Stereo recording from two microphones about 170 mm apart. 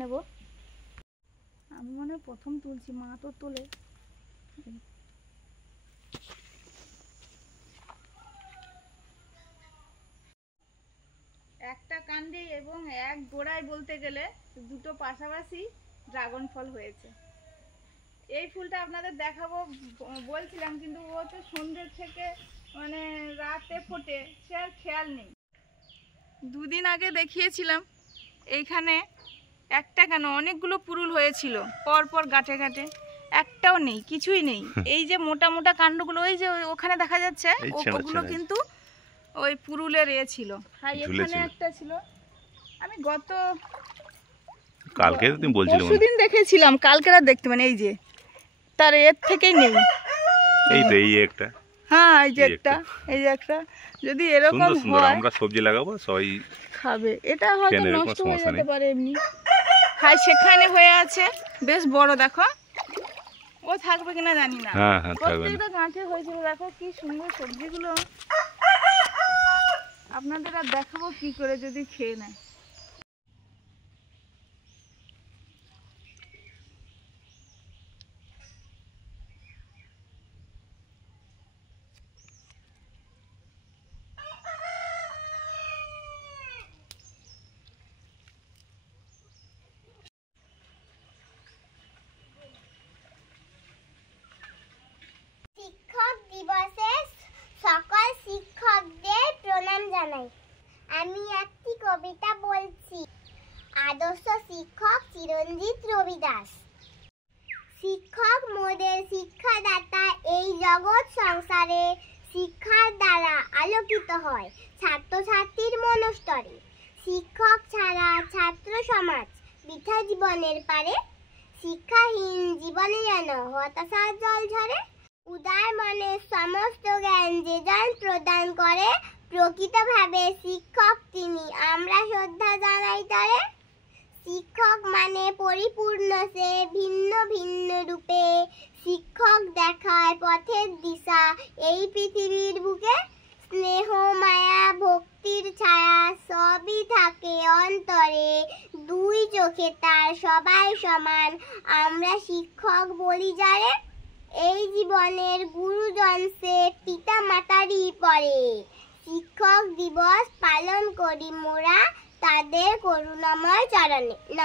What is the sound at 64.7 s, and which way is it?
Speech, centre (ahead or behind).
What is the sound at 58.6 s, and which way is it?
Speech, 45° left (ahead or behind).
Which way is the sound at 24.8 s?
10° right (ahead or behind).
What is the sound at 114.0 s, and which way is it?
A child's voice, 15° left (ahead or behind).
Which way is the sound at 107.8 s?
10° left (ahead or behind).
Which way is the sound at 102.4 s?
10° left (ahead or behind).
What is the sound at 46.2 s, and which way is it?
Speech, 65° left (ahead or behind).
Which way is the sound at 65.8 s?
25° right (ahead or behind).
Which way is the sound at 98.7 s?
30° left (ahead or behind).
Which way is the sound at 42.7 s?
55° left (ahead or behind).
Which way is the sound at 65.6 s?
25° left (ahead or behind).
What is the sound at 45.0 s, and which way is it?
Speech, 5° left (ahead or behind).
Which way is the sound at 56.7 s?
5° left (ahead or behind).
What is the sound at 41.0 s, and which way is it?
Speech, centre (ahead or behind).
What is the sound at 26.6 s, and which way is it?
Speech, 30° left (ahead or behind).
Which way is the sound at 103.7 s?
30° left (ahead or behind).